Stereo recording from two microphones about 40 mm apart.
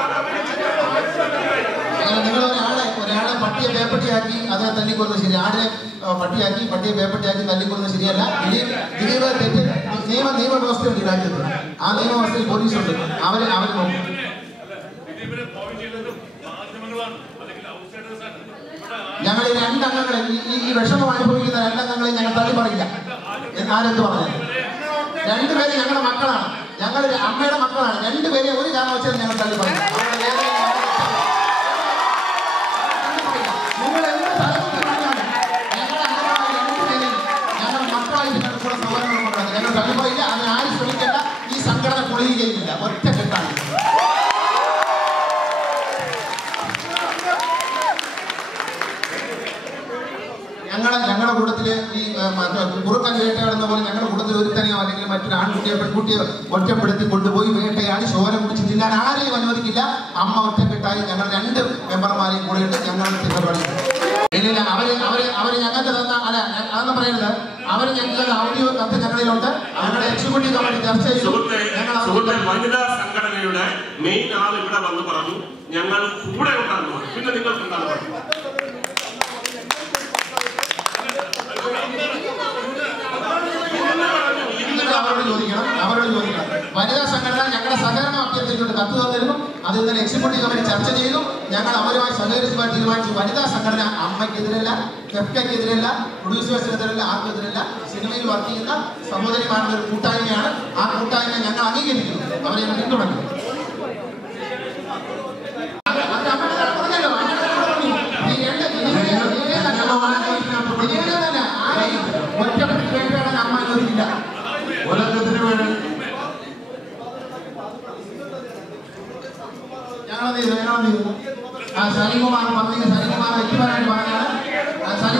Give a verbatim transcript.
അങ്ങനെ നിങ്ങൾ ഒരാളെ ഒരാളെ പട്ടിയെ പേപ്പട്ടിയാക്കി അതിനെ തല്ലിക്കൊടുന്നത് ശരി, ആടിനെ പട്ടിയാക്കി പട്ടിയെ പേപ്പട്ടിയാക്കി തല്ലിക്കൊടുന്നത് ശരിയല്ല. ഇനി ദിലീപ് തെറ്റ് നിയമ നിയമ വ്യവസ്ഥയുണ്ട് ഈ രാജ്യത്ത്. ആ നിയമവ്യവസ്ഥയിൽ പോലീസുണ്ട്, അവര് അവര് നോക്കും. ഞങ്ങൾ ഈ രണ്ടംഗങ്ങളെ ഈ ഈ വിഷമം അനുഭവിക്കുന്ന രണ്ടംഗങ്ങളെ ഞങ്ങൾ തള്ളി പറയില്ല. ആരെന്ത് പറഞ്ഞത്? രണ്ടുപേരും ഞങ്ങളുടെ മക്കളാണ്, ഞങ്ങൾ അമ്മയുടെ മക്കളാണ്. രണ്ടുപേരെ ഒരു കാരണവശാലും ഞങ്ങൾ തള്ളി പറയില്ല. നിങ്ങൾ എന്ത് തലത്തിൽ പറഞ്ഞാലും ഞങ്ങളുടെ അംഗങ്ങളായ രണ്ടുപേരെയും ഞങ്ങൾ മക്കളായിട്ട് ഞങ്ങൾക്കുള്ള സൗകര്യങ്ങൾ കൊണ്ടുവന്നത് ഞങ്ങൾ തള്ളി പറയില്ല. അതിന് ആരും ശ്രമിക്കേണ്ട. ഈ സംഘടന പൊളിയുകയില്ല, ഒറ്റ കെട്ടാണ്. ഞങ്ങളുടെ ഞങ്ങളുടെ കൂട്ടത്തില് ഈ കുറുക്കൻ വേട്ടയാടുന്ന പോലെ ഞങ്ങളുടെ കൂട്ടത്തിൽ ഒരുത്തനെയോ അല്ലെങ്കിൽ മറ്റൊരു ആൺകുട്ടിയോ പെൺകുട്ടിയോ ഒറ്റപ്പെടുത്തി കൊണ്ടുപോയി വേട്ടയാടി ചോര കുടിച്ച് തിന്നാൻ ആരെയും അനുവദിക്കില്ല. അമ്മ ഒറ്റക്കെട്ടായി ഞങ്ങൾ രണ്ട് മെമ്പർമാരെയും കൂടെ ഇട്ട് ഞങ്ങൾ ഇല്ല അവര് അവര് അവര് ഞങ്ങൾക്ക് തന്ന അല്ല അതൊന്നും പറയരുത്. അവര് ഞങ്ങൾക്ക് ഔദ്യോഗിക കത്ത് ഞങ്ങളിലുണ്ട്. ഞങ്ങളുടെ എക്സിക്യൂട്ടീവ് കമ്മിറ്റി ചർച്ച ചെയ്തു. വനിതാ സംഘടനയുടെ മെയിൻ ആൾ ഇവിടെ വന്ന് പറഞ്ഞു ഞങ്ങൾ കൂടെ ഉണ്ടാകുന്നു. പിന്നെ നിങ്ങൾക്ക് ഉണ്ടാകും. അവരോട് ചോദിക്കണം അവരോട് ചോദിക്കണം വനിതാ സംഘടന ഞങ്ങളുടെ സഹകരണം അഭ്യർത്ഥിച്ചുകൊണ്ട് കത്ത് തന്നിരുന്നു. അത് ഇന്നലെ എക്സിക്യൂട്ടീവ് കമ്മിറ്റി ചർച്ച ചെയ്തു. ഞങ്ങൾ അവരുമായി സഹകരിച്ചുമായി തീരുമാനിച്ചു. വനിതാ സംഘടന അമ്മയ്ക്കെതിരല്ല, കെഫ്കയ്ക്കെതിരല്ല, പ്രൊഡ്യൂസേഴ്സിനെതിരല്ല, ആർക്കെതിരല്ല. സിനിമയിൽ വർക്ക് ചെയ്യുന്ന സഹോദരിമാരുടെ ഒരു കൂട്ടായ്മയാണ്. ആ കൂട്ടായ്മ ഞങ്ങൾ അംഗീകരിക്കുന്നു. അവരെ പിന്തുണയ്ക്കും. ഒറ്റപ്പെട്ട് വേണ്ടിയാണ് അമ്മ അനുവദിക്കില്ല. ഞങ്ങളത് ചെയ്തു ഞങ്ങളത് ചെയ്തു ആ സലികുമാർ പറഞ്ഞ സലികുമാർ വ്യക്തിപരമായിട്ട് പറഞ്ഞാണ്.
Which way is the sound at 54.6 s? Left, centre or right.
Centre.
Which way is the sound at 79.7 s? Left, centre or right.
Centre.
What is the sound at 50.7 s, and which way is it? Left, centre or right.
A man's voice, left.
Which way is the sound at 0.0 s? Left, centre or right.
Centre.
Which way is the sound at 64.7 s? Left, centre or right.
Centre.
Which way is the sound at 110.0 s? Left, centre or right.
Centre.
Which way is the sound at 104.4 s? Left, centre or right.
Centre.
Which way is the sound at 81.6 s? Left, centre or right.
Centre.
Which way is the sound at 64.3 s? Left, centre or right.
Centre.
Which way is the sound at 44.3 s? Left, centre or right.
Centre.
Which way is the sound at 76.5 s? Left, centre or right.
Centre.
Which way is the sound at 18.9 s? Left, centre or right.
Centre.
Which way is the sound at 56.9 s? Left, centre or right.
Centre.